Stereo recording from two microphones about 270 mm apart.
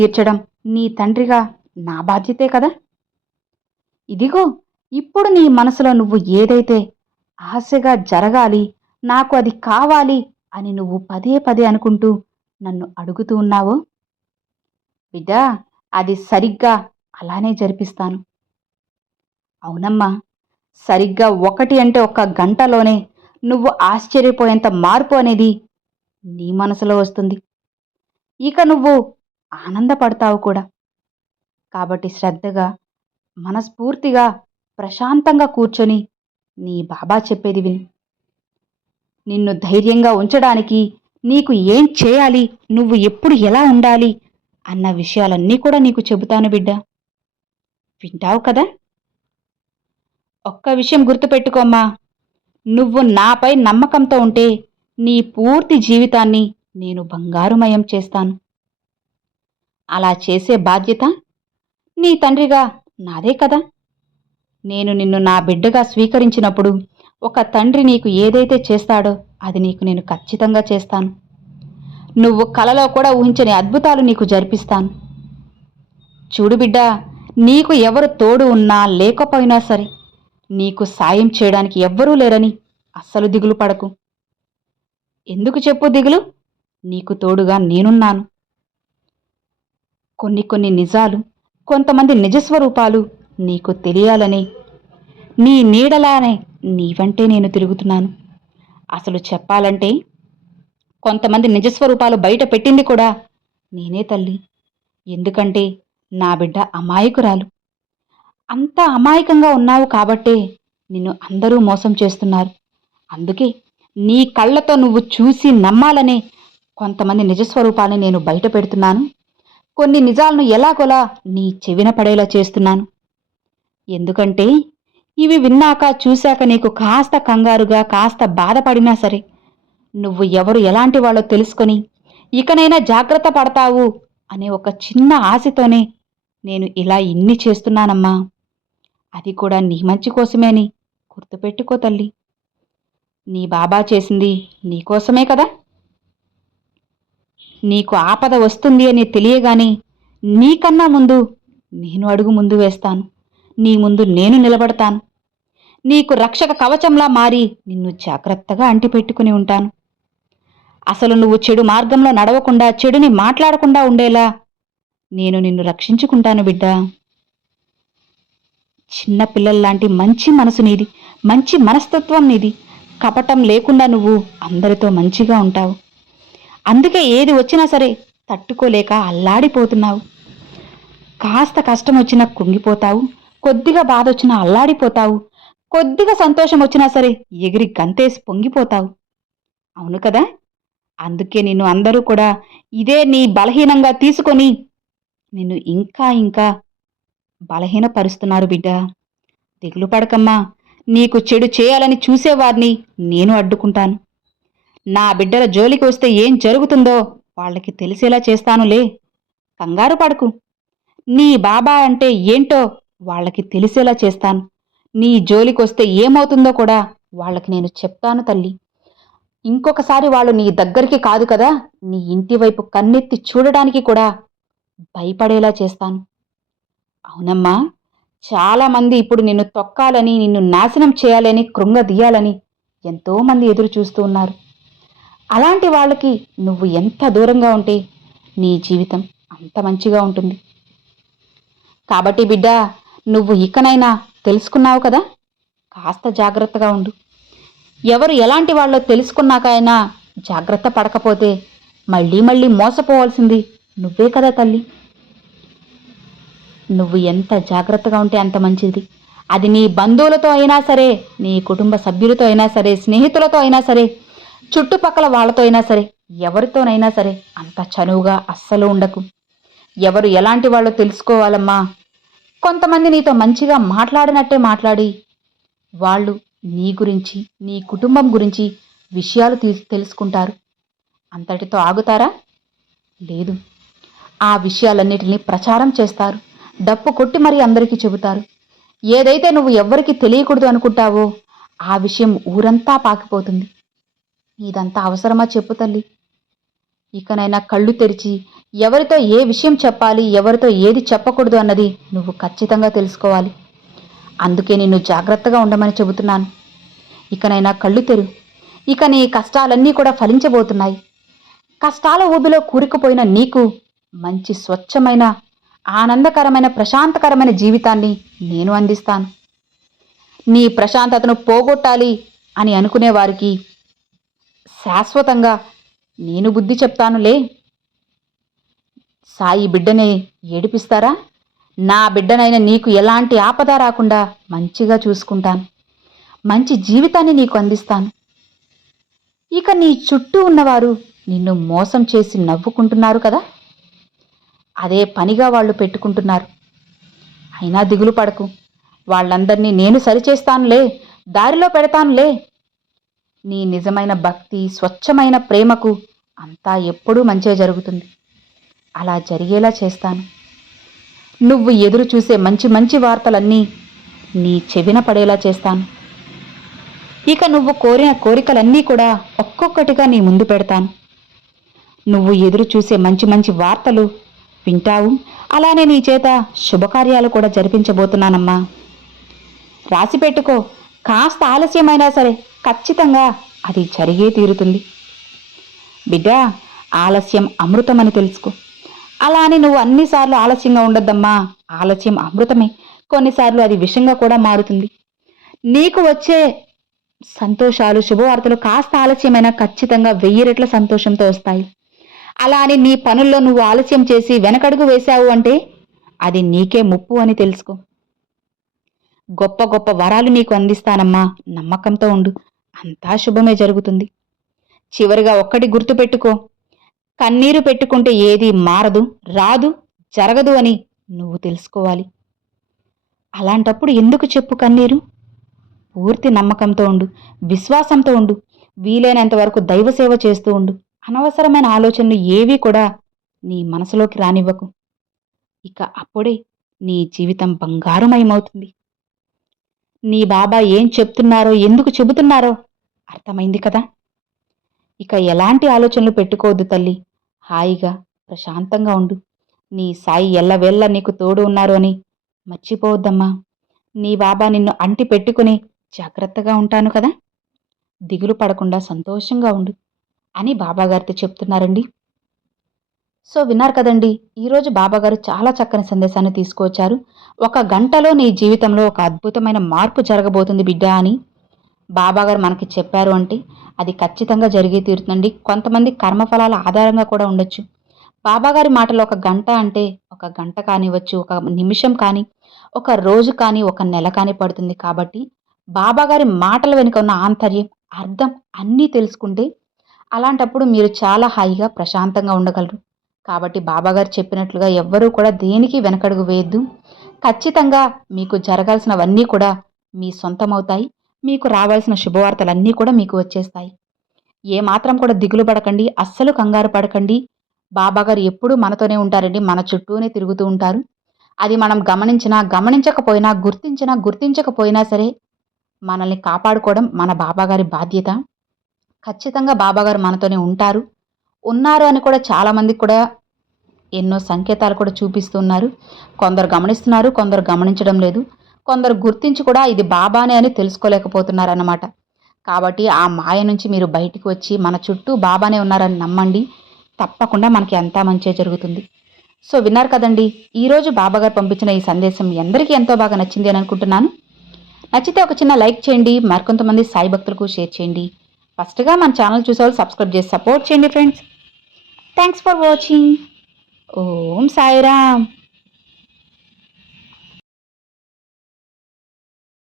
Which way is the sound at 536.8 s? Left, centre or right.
Right.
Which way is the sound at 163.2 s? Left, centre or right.
Right.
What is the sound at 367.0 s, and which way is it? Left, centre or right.
Speech, right.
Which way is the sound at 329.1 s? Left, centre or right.
Centre.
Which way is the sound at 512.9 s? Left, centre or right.
Centre.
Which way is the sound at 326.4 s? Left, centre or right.
Centre.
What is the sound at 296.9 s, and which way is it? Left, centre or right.
Speech, centre.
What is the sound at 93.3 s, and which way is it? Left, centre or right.
A woman's voice, centre.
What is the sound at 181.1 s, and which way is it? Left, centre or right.
A woman's voice, right.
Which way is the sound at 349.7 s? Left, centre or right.
Centre.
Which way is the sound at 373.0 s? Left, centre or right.
Right.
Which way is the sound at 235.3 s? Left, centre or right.
Right.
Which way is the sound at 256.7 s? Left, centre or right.
Centre.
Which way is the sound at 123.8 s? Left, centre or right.
Right.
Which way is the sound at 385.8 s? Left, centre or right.
Right.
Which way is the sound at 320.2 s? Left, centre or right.
Centre.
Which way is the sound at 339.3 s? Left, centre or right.
Centre.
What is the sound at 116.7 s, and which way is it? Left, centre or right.
A woman's voice, centre.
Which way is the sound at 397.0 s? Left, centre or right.
Right.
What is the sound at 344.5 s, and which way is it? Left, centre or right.
A woman's voice, centre.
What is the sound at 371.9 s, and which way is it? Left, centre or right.
Speech, right.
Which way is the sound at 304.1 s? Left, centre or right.
Centre.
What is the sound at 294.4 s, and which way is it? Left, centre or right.
Speech, centre.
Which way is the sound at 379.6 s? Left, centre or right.
Right.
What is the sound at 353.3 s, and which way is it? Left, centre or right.
Speech, centre.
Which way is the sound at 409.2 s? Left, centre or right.
Right.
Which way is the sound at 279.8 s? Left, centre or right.
Centre.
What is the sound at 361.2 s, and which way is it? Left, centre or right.
Speech, centre.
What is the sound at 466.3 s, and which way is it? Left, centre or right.
Speech, centre.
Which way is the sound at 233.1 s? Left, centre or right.
Right.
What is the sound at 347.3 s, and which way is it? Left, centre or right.
A woman's voice, centre.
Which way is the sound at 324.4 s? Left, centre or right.
Centre.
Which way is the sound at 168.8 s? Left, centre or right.
Right.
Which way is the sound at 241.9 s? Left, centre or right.
Right.